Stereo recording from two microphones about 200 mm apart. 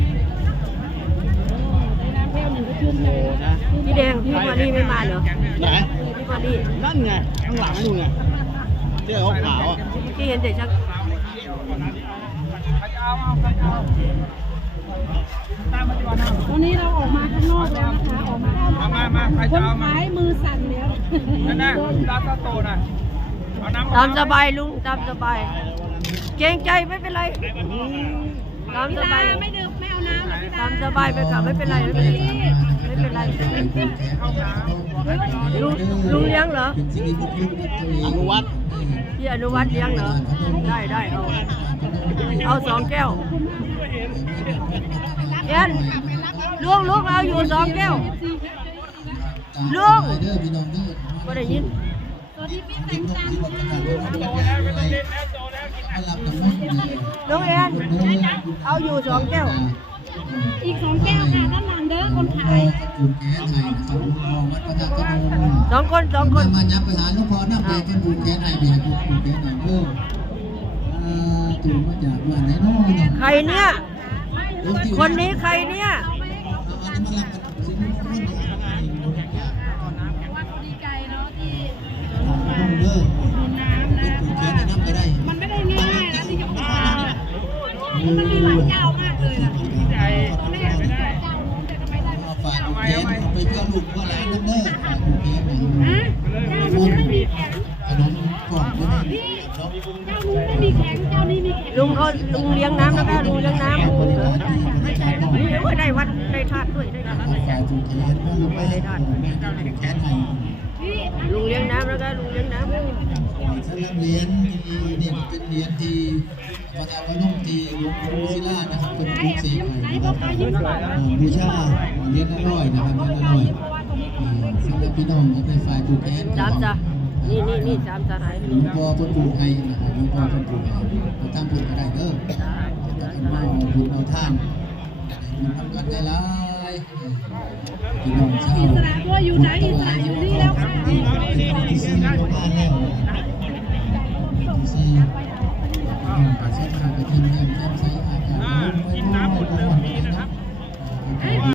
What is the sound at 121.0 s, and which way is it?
A man's voice, 40° left (ahead or behind).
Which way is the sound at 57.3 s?
15° right (ahead or behind).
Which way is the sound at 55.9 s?
55° left (ahead or behind).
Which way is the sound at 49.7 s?
Centre (ahead or behind).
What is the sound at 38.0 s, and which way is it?
Speech, 30° right (ahead or behind).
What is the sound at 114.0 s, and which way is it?
A man's voice, 40° left (ahead or behind).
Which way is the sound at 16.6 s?
30° right (ahead or behind).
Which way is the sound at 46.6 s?
Centre (ahead or behind).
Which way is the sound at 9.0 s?
35° right (ahead or behind).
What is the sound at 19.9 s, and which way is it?
Speech, 30° right (ahead or behind).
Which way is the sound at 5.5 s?
40° right (ahead or behind).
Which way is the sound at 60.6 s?
40° right (ahead or behind).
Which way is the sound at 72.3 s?
55° left (ahead or behind).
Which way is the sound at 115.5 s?
40° left (ahead or behind).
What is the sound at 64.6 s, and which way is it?
A man's voice, 45° left (ahead or behind).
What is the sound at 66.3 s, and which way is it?
A man's voice, 55° left (ahead or behind).